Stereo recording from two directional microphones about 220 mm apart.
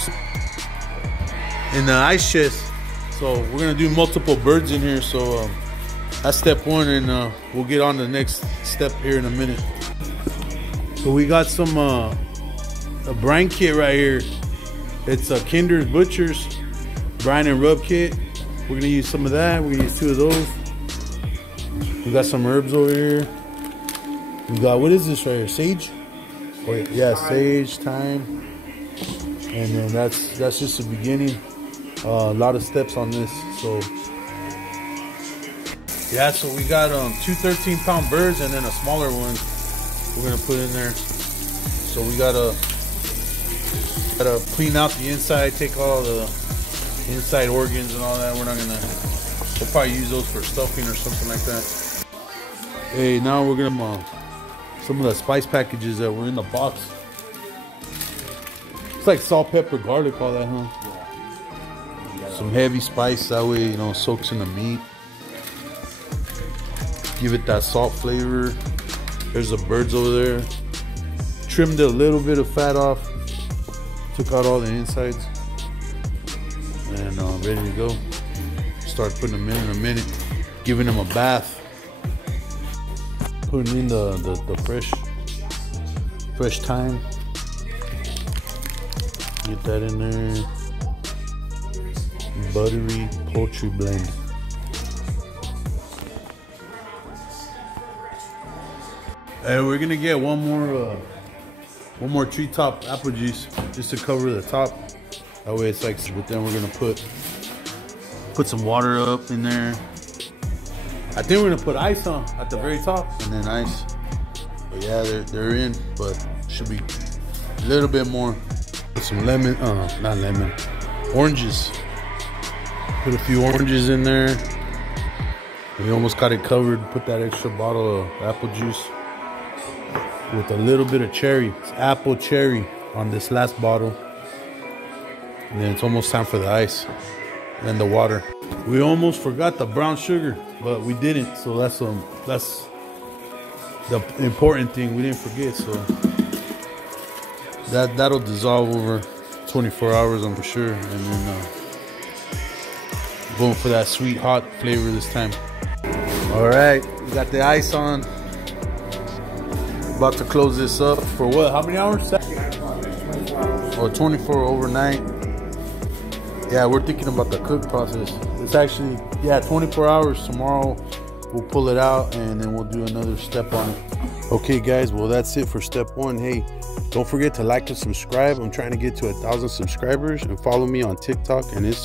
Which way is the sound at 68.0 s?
10° left (ahead or behind).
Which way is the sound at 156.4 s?
Centre (ahead or behind).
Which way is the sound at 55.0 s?
Centre (ahead or behind).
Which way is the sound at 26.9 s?
15° left (ahead or behind).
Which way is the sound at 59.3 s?
25° right (ahead or behind).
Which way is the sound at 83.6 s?
Centre (ahead or behind).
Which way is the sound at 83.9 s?
15° right (ahead or behind).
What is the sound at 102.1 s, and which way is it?
Speech, 15° left (ahead or behind).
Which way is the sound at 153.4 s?
Centre (ahead or behind).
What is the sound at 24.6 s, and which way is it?
Speech, 25° left (ahead or behind).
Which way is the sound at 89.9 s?
15° right (ahead or behind).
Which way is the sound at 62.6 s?
5° left (ahead or behind).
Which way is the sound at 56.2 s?
20° left (ahead or behind).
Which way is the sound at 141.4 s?
15° left (ahead or behind).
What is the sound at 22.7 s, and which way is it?
Crumpling, 15° left (ahead or behind).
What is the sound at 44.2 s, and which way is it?
Speech, centre (ahead or behind).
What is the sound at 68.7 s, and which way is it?
Speech, centre (ahead or behind).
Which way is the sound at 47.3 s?
Centre (ahead or behind).